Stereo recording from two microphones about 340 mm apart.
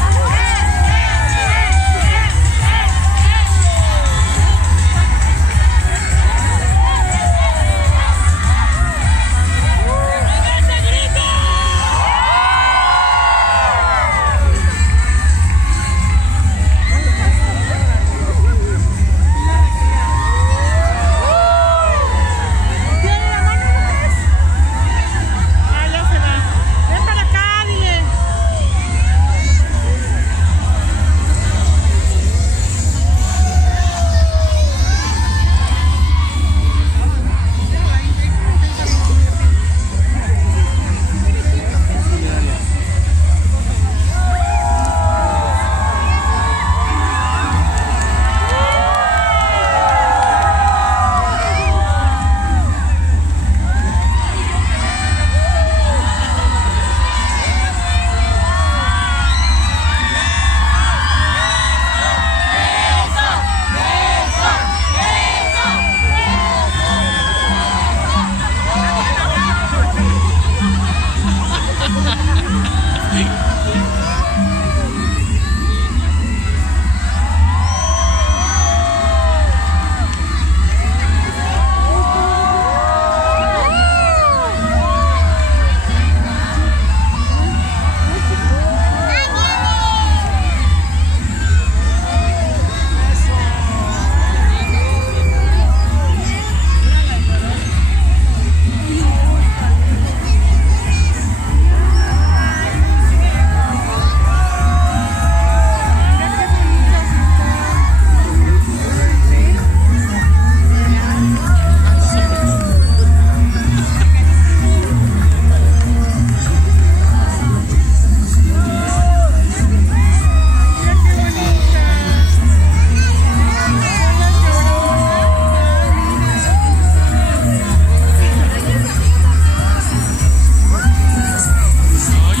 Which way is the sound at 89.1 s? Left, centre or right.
Right.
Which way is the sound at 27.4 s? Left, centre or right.
Right.